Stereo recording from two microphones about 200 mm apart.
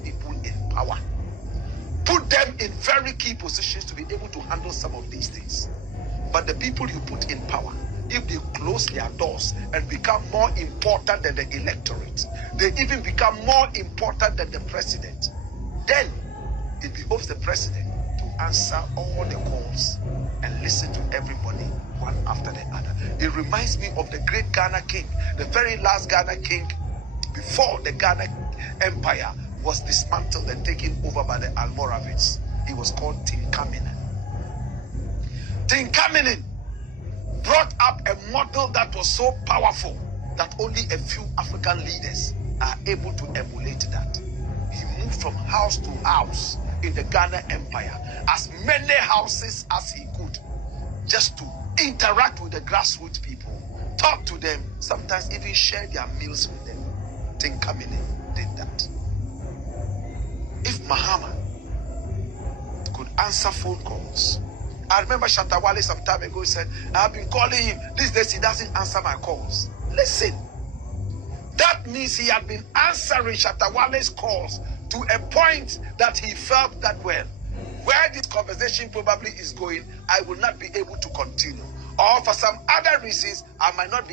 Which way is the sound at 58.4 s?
45° right (ahead or behind).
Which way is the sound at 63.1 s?
45° right (ahead or behind).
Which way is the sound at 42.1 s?
45° right (ahead or behind).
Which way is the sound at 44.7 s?
45° right (ahead or behind).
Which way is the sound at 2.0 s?
45° right (ahead or behind).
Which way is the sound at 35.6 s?
45° right (ahead or behind).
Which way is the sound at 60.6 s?
45° right (ahead or behind).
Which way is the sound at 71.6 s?
45° right (ahead or behind).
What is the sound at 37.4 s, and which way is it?
A man's voice, 45° right (ahead or behind).